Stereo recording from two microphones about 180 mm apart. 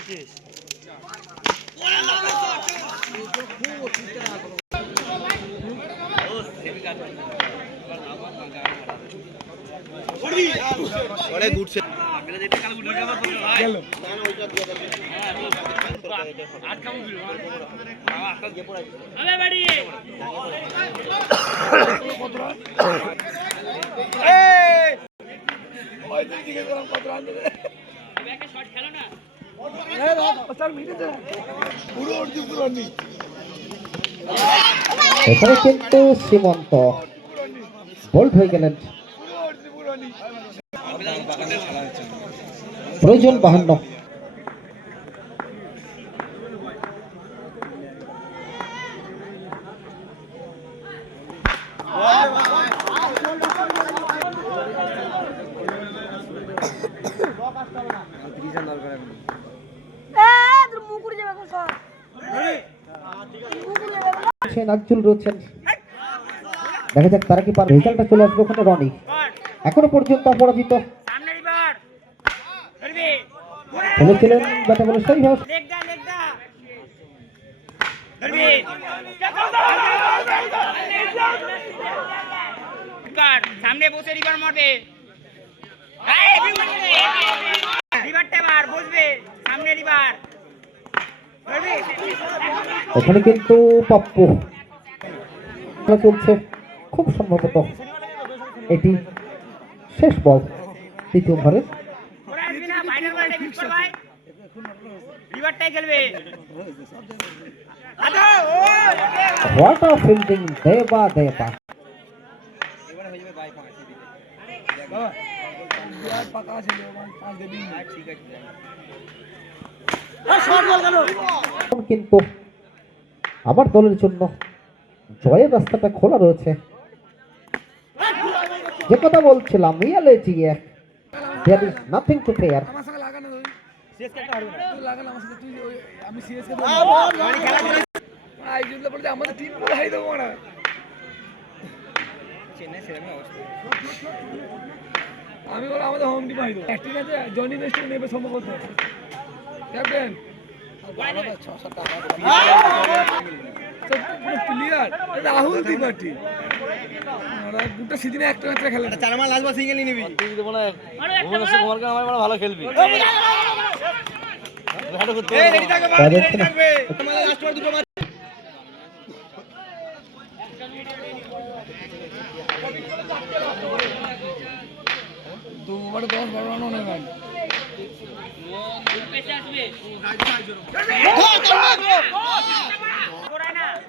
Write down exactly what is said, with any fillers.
এখানে কিন্তু সীমন্ত বোল্ড হয়ে গেলেন। প্রয়োজন বাহান্ন। নাকজুল রয়েছেন, দেখা যাক তারা কি পারে। রেজাল্টটা চলে আসবে ওখানে রনি, এখনো পর্যন্ত অপরাজিত। খেলেছিলেন ব্যাটে বলে সেই হোস সামনে বসে রিভার মারবে, সামনে রিভার। ওখানে কিন্তু পাপ্পু চলছে, খুব সম্ভবত এটি শেষ বল তৃতীয় ওভারে। What a fielding, Deva Deva. কিন্তু আবার দলের জন্য জয়ের রাস্তাটা খোলা রয়েছে। যে কথা বলছিলাম, ইয়ালে জিয়ে there is nothing to fear. আমি বলে আমাদের হোম টিম আইতো ঠিক আছে, জনি বেস্ট নেবে সম্ভবত ক্যাপ্টেন প্লেয়ার রাহুল ত্রিপাঠী দুটো সিজনে একটা ম্যাচ খেলে চার মাস লাস্ট বার সিঙ্গেলই নিবি তুই তো মনে ভুবনেশ্বর কুমারকে আমার বড় ভালো খেলবি হাঁটো করতে এই রেডি থাকবে ভাই রেডি থাকবে তোমার লাস্ট বার দুটো ম্যাচ দু ওভারে দশ বারো রান হয়ে গেল ও পেছে আসবে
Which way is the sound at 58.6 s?
90° left.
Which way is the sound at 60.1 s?
10° right (ahead or behind).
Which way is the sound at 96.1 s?
25° left (ahead or behind).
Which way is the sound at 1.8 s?
90° left.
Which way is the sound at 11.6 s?
45° left (ahead or behind).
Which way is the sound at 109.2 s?
35° left (ahead or behind).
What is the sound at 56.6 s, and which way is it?
Cough, 45° right (ahead or behind).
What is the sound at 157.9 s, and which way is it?
A man's voice, 60° left (ahead or behind).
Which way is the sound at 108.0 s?
70° left (ahead or behind).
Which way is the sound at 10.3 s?
45° right (ahead or behind).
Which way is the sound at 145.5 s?
85° left.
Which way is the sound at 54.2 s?
30° right (ahead or behind).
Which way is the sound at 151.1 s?
40° left (ahead or behind).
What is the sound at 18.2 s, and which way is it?
Speech, 45° left (ahead or behind).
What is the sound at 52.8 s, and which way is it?
Run, 30° right (ahead or behind).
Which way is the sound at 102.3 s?
75° left (ahead or behind).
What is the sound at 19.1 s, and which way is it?
Speech, 90° left.